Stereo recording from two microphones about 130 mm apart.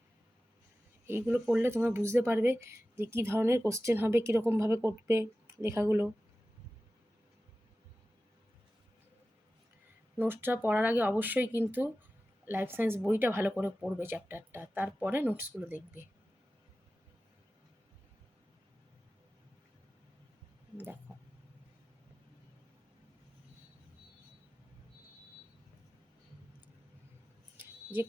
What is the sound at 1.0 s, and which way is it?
Speech, 15° right (ahead or behind).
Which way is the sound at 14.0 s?
15° right (ahead or behind).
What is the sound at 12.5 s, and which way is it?
A woman's voice, 15° right (ahead or behind).